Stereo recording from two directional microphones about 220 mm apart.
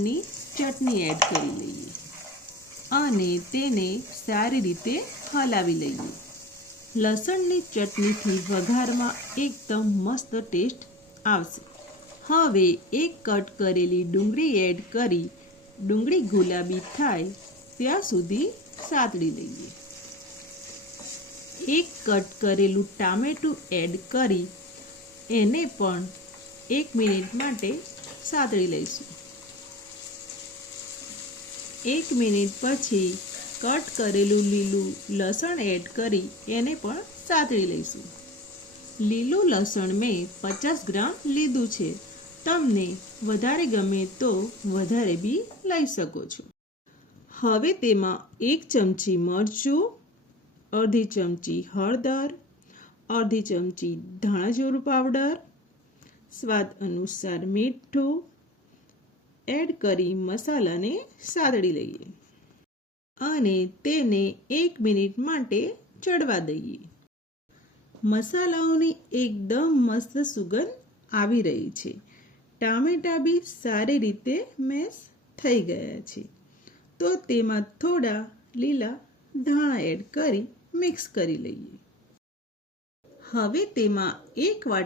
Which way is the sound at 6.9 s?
35° left (ahead or behind).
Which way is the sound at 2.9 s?
45° left (ahead or behind).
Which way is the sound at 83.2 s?
45° left (ahead or behind).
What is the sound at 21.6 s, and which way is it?
Speech, 35° left (ahead or behind).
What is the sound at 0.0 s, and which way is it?
Stir, 40° left (ahead or behind).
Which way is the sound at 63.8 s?
40° left (ahead or behind).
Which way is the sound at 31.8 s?
35° left (ahead or behind).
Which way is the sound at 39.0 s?
35° left (ahead or behind).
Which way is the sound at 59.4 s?
40° left (ahead or behind).